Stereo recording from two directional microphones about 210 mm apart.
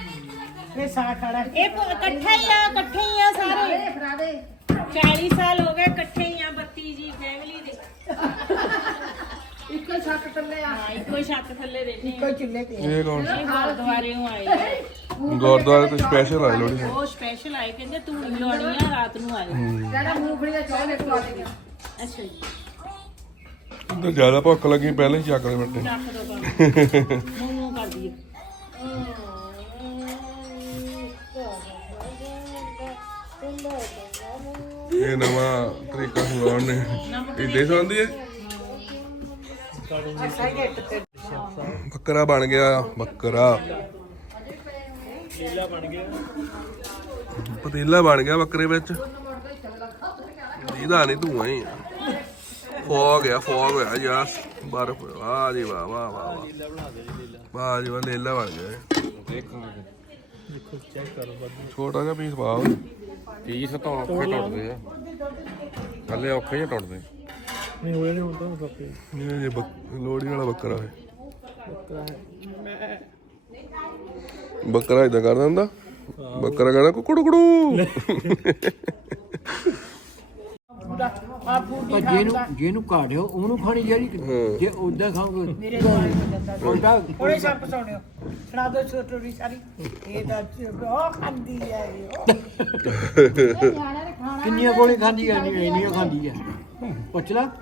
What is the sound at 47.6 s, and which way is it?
Speech, 10° left (ahead or behind).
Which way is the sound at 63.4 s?
50° left (ahead or behind).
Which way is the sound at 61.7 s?
Centre (ahead or behind).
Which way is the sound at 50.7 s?
10° left (ahead or behind).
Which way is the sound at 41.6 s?
10° left (ahead or behind).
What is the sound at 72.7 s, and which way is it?
Cutlery, 30° right (ahead or behind).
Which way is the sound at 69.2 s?
5° left (ahead or behind).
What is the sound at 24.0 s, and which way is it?
A man's voice, 5° left (ahead or behind).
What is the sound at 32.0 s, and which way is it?
Children playing, centre (ahead or behind).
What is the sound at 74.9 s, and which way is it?
Speech, centre (ahead or behind).